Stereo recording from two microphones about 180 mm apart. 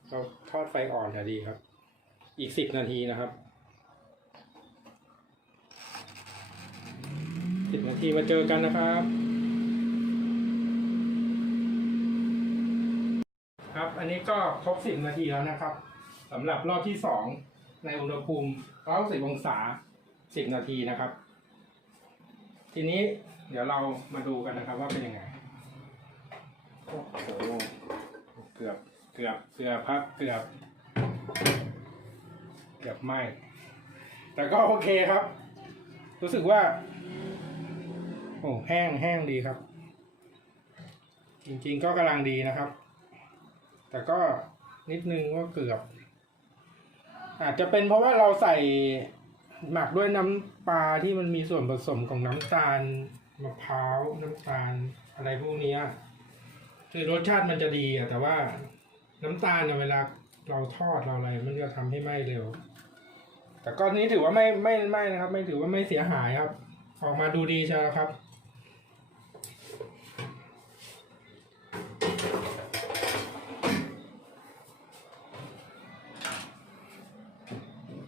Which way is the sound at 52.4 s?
40° right (ahead or behind).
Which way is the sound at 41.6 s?
45° right (ahead or behind).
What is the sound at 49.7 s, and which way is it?
Speech, 20° right (ahead or behind).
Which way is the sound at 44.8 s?
45° right (ahead or behind).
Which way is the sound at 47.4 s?
35° right (ahead or behind).